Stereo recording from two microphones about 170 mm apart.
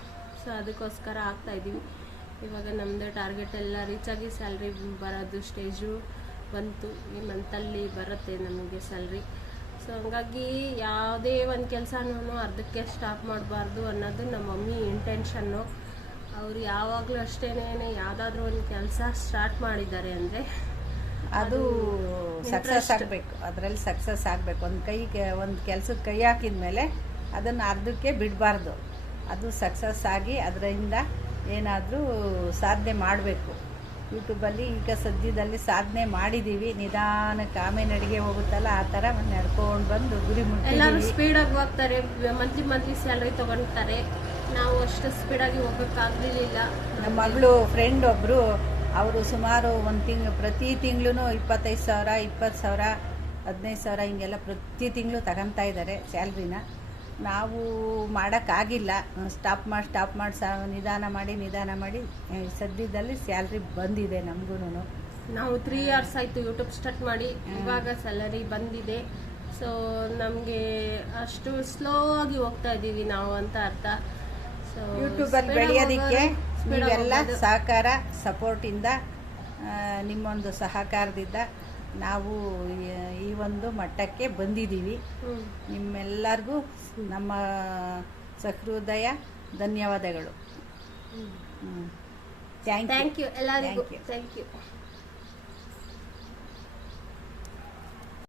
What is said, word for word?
So ಅದಕ್ಕೋಸ್ಕರ ಆಗ್ತಾಯಿದ್ದೀವಿ. ಇವಾಗ ನಮ್ಮದು ಟಾರ್ಗೆಟ್ ಎಲ್ಲ ರೀಚಾಗಿ ಸ್ಯಾಲ್ರಿ ಬರೋದು ಸ್ಟೇಜು ಬಂತು. ಈ ಮಂತಲ್ಲಿ ಬರುತ್ತೆ ನಮಗೆ ಸ್ಯಾಲ್ರಿ. ಸೊ ಹಂಗಾಗಿ ಯಾವುದೇ ಒಂದು ಕೆಲಸನೂ ಅರ್ಧಕ್ಕೆ ಸ್ಟಾಪ್ ಮಾಡಬಾರ್ದು ಅನ್ನೋದು ನಮ್ಮ ಮಮ್ಮಿ ಇಂಟೆನ್ಷನ್ನು. ಅವರು ಯಾವಾಗಲೂ ಅಷ್ಟೇ ಯಾವುದಾದ್ರೂ ಒಂದು ಕೆಲಸ ಸ್ಟಾರ್ಟ್ ಮಾಡಿದ್ದಾರೆ ಅಂದರೆ ಅದು ಸಕ್ಸಸ್ ಆಗಬೇಕು, ಅದರಲ್ಲಿ ಸಕ್ಸಸ್ ಆಗಬೇಕು. ಒಂದು ಕೈಗೆ ಒಂದು ಕೆಲಸಕ್ಕೆ ಕೈ ಹಾಕಿದ ಮೇಲೆ ಅದನ್ನು ಅರ್ಧಕ್ಕೆ ಬಿಡಬಾರ್ದು. ಅದು ಸಕ್ಸಸ್ ಆಗಿ ಅದರಿಂದ ಏನಾದರೂ ಸಾಧನೆ ಮಾಡಬೇಕು. ಯೂಟ್ಯೂಬಲ್ಲಿ ಈಗ ಸದ್ಯದಲ್ಲಿ ಸಾಧನೆ ಮಾಡಿದ್ದೀವಿ. ನಿಧಾನಕ್ಕೆ ಆಮೇಲೆ ಅಡುಗೆ ಹೋಗುತ್ತಲ್ಲ ಆ ಥರ ನಡ್ಕೊಂಡು ಬಂದು ಗುರಿ ಮುಟ್ಟಿ ಎಲ್ಲರೂ ಸ್ಪೀಡಾಗಿ ಹೋಗ್ತಾರೆ. ಮಂತ್ಲಿ ಮಂತ್ಲಿ ಸ್ಯಾಲ್ರಿ ತೊಗೊಳ್ತಾರೆ. ನಾವು ಅಷ್ಟು ಸ್ಪೀಡಾಗಿ ಹೋಗೋಕ್ಕಾಗಲಿಲ್ಲ. ನಮ್ಮ ಮಗಳು ಫ್ರೆಂಡ್ ಒಬ್ಬರು ಅವರು ಸುಮಾರು ಒಂದು ತಿಂಗಳು ಪ್ರತಿ ತಿಂಗಳು ಇಪ್ಪತ್ತೈದು ಸಾವಿರ ಇಪ್ಪತ್ತು ಸಾವಿರ ಹದಿನೈದು ಸಾವಿರ ಹಿಂಗೆಲ್ಲ ಪ್ರತಿ ತಿಂಗಳು ತಗೊತಾ ಇದ್ದಾರೆ ಸ್ಯಾಲ್ರಿನ. ನಾವು ಮಾಡೋಕ್ಕಾಗಿಲ್ಲ. ಸ್ಟಾಪ್ ಮಾಡಿ ಸ್ಟಾಪ್ ಮಾಡಿ ಸ ನಿಧಾನ ಮಾಡಿ ನಿಧಾನ ಮಾಡಿ ಸದ್ಯದಲ್ಲಿ ಸ್ಯಾಲ್ರಿ ಬಂದಿದೆ ನಮಗೂ. ನಾವು ತ್ರೀ ಇಯರ್ಸ್ ಆಯಿತು ಯೂಟ್ಯೂಬ್ ಸ್ಟಾರ್ಟ್ ಮಾಡಿ, ಇವಾಗ ಸ್ಯಾಲರಿ ಬಂದಿದೆ. ಸೊ ನಮಗೆ ಅಷ್ಟು ಸ್ಲೋ ಆಗಿ ಹೋಗ್ತಾ ಇದ್ದೀವಿ ನಾವು ಅಂತ ಅರ್ಥ. ಸೊ ಯೂಟ್ಯೂಬಲ್ಲಿ ಬೆಳೆಯೋದಕ್ಕೆ ನೀವೆಲ್ಲ ಸಹಕಾರ ಸಪೋರ್ಟಿಂದ ನಿಮ್ಮೊಂದು ಸಹಕಾರದಿಂದ ನಾವು ಈ ಒಂದು ಮಟ್ಟಕ್ಕೆ ಬಂದಿದ್ದೀವಿ. ನಿಮ್ಮೆಲ್ಲರಿಗೂ ನಮ್ಮ ಸಹೃದಯ ಧನ್ಯವಾದಗಳು. ಥ್ಯಾಂಕ್ ಯು ಎಲ್ಲರಿಗೂ. Thank you.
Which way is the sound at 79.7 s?
10° right (ahead or behind).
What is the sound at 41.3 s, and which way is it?
A woman's voice, 15° left (ahead or behind).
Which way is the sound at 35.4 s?
10° right (ahead or behind).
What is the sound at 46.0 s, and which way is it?
A woman's voice, 15° left (ahead or behind).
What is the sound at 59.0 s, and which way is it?
A woman's voice, 10° right (ahead or behind).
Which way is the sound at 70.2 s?
15° left (ahead or behind).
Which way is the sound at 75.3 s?
15° right (ahead or behind).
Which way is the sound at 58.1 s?
10° right (ahead or behind).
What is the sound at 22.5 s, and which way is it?
A woman's voice, 10° right (ahead or behind).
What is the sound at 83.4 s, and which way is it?
A woman's voice, 10° right (ahead or behind).